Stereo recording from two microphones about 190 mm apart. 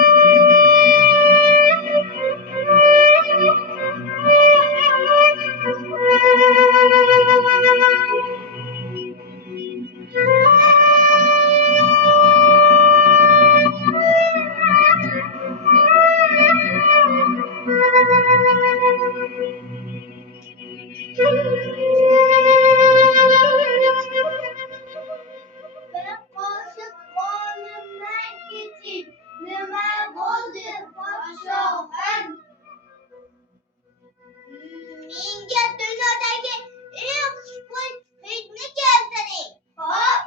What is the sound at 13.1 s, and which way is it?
Music, 40° right (ahead or behind).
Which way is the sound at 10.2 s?
50° right (ahead or behind).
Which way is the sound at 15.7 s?
40° right (ahead or behind).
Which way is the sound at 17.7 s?
40° right (ahead or behind).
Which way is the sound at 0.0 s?
50° right (ahead or behind).